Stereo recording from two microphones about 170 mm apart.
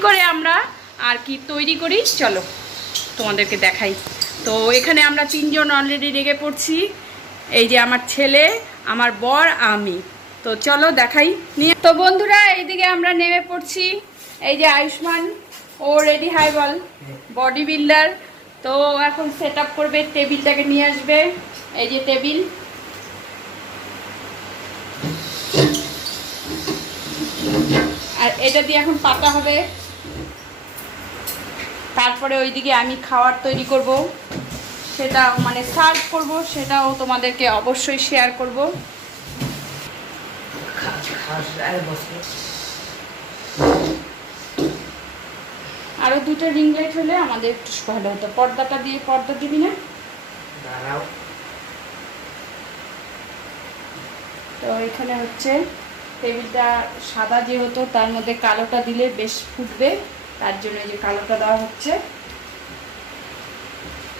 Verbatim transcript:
করে আমরা আর কি তৈরি করি চলো তোমাদেরকে দেখাই। তো এখানে আমরা তিনজন অলরেডি লেগে পড়ছি, এই যে আমার ছেলে, আমার বর, আমি। তো চলো দেখাই নিয়ে। তো বন্ধুরা এইদিকে আমরা নেমে পড়ছি, এই যে আয়ুষ্মান ও রেডি হাই বল বডি বিল্ডার। তো এখন সেট আপ করবে, টেবিলটাকে নিয়ে আসবে, এই যে টেবিল। আর এটা দিয়ে এখন পাতা হবে, তারপরে ওইদিকে আমি খাবার তৈরি করব, সেটা মানে সার্ভ করব, সেটাও তোমাদেরকে অবশ্যই শেয়ার করব। আরো দুটো রিং লাইট হলে আমাদের একটু ভালো হতো। পর্দাটা দিয়ে, পর্দা দিবি না? দাঁড়াও। তো এখানে হচ্ছে টেবিলটা সাদা যেহেতু, তার মধ্যে কালোটা দিলে বেশ ফুটবে, তার জন্য এই যে কালোটা দেওয়া হচ্ছে।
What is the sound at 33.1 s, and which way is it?
A woman's voice, 15° right (ahead or behind).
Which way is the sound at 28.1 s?
35° right (ahead or behind).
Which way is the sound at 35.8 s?
10° right (ahead or behind).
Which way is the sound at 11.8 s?
Centre (ahead or behind).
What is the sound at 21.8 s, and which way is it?
A woman's voice, 25° right (ahead or behind).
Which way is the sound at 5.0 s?
15° left (ahead or behind).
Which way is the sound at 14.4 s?
10° right (ahead or behind).